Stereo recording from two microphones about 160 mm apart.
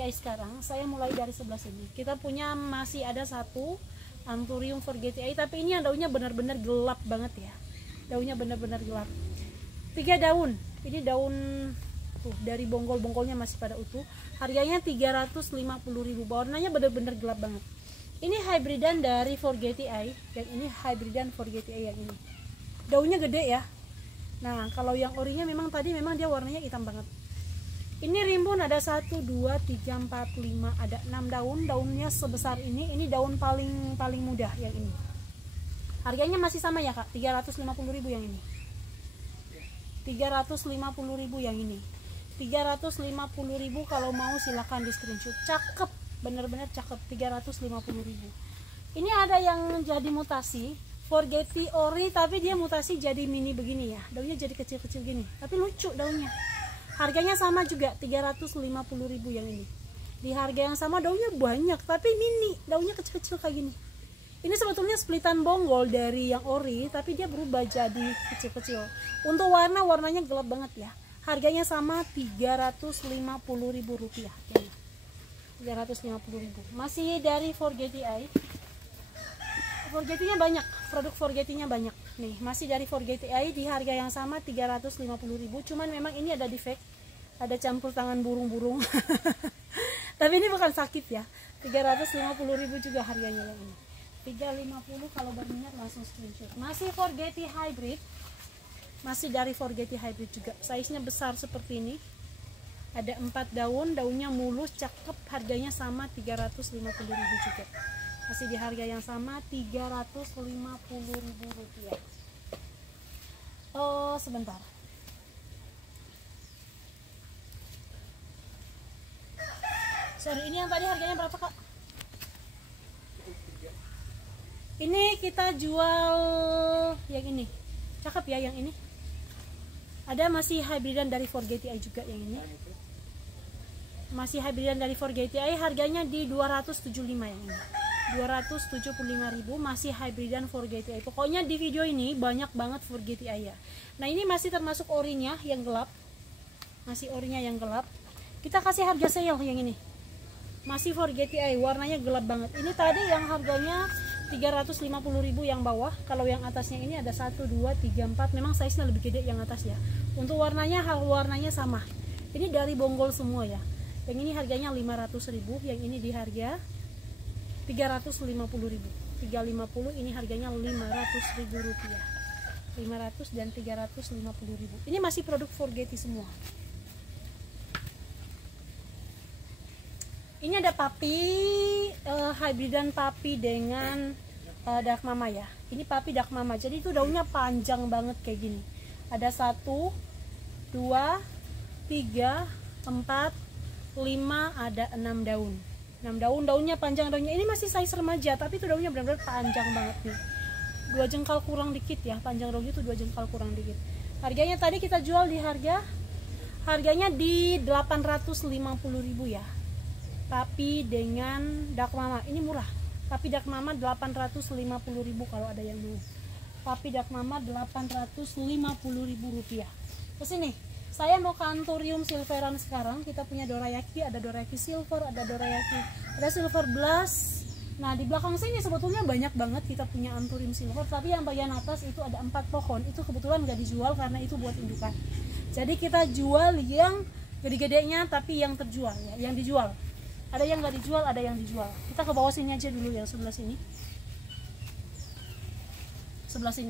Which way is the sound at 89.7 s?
15° left (ahead or behind).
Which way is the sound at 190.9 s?
10° left (ahead or behind).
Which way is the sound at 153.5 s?
10° right (ahead or behind).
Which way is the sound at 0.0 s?
5° right (ahead or behind).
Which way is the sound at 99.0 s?
20° left (ahead or behind).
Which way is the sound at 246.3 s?
25° left (ahead or behind).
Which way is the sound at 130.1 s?
10° left (ahead or behind).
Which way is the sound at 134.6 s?
10° left (ahead or behind).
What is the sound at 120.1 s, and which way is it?
A woman's voice, 45° left (ahead or behind).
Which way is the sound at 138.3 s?
5° left (ahead or behind).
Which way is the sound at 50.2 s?
5° right (ahead or behind).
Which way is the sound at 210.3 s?
10° left (ahead or behind).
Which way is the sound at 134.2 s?
10° left (ahead or behind).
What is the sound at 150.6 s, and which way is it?
Speech, 10° left (ahead or behind).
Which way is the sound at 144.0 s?
5° left (ahead or behind).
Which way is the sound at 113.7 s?
10° left (ahead or behind).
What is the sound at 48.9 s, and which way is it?
Speech, 10° right (ahead or behind).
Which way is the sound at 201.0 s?
10° left (ahead or behind).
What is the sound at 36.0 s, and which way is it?
Speech, 15° left (ahead or behind).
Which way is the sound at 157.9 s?
5° left (ahead or behind).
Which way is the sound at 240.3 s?
Centre (ahead or behind).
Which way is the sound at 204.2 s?
5° left (ahead or behind).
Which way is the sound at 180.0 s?
10° left (ahead or behind).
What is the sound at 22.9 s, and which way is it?
Speech, 15° left (ahead or behind).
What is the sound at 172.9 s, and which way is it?
Speech, 5° left (ahead or behind).